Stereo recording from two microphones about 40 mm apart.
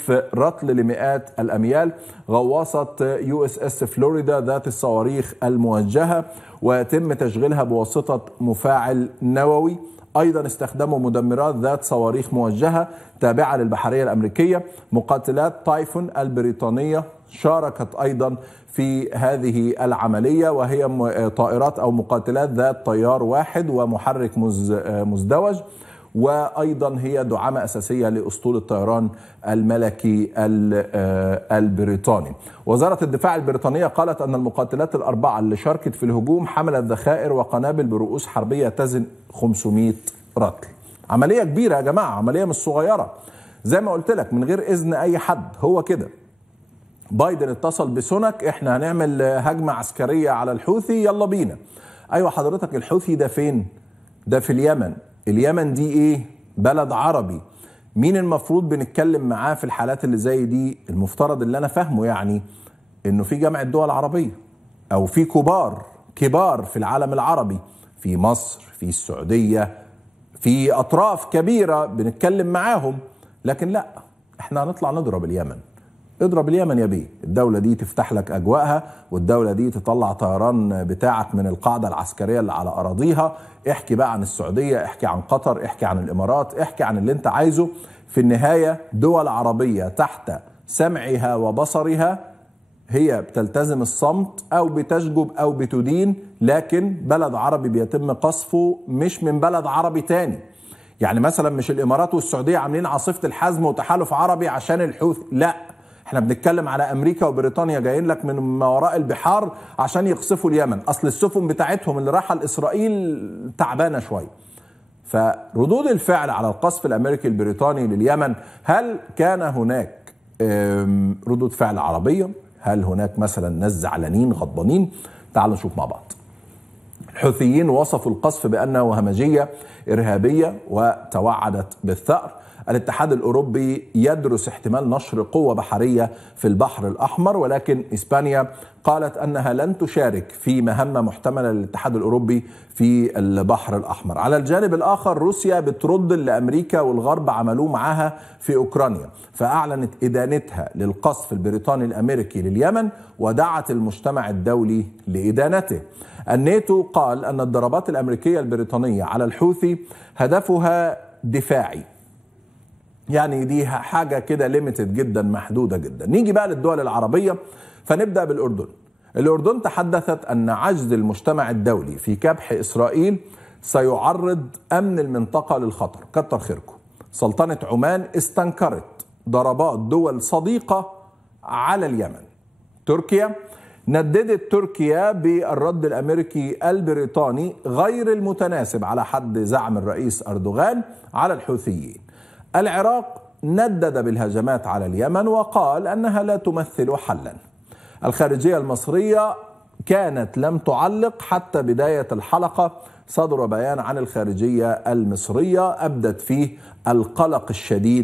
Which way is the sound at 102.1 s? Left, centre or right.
Centre.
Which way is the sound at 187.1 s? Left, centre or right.
Right.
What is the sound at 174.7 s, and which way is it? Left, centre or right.
A man's voice, centre.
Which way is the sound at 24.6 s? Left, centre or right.
Centre.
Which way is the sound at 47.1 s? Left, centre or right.
Centre.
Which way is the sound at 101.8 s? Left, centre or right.
Centre.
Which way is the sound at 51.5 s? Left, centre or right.
Centre.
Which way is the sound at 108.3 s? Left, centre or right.
Centre.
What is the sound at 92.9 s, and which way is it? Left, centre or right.
A man's voice, centre.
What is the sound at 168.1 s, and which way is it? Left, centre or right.
A man's voice, centre.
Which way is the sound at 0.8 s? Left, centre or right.
Centre.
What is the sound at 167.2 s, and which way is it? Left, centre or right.
A man's voice, centre.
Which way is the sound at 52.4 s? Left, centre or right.
Centre.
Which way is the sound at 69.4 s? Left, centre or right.
Centre.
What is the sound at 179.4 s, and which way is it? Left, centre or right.
A man's voice, centre.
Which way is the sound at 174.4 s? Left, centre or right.
Centre.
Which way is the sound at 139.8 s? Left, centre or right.
Centre.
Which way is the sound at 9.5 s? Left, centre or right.
Centre.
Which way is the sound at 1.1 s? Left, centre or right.
Centre.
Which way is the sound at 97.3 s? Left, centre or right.
Centre.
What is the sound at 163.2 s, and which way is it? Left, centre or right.
A man's voice, centre.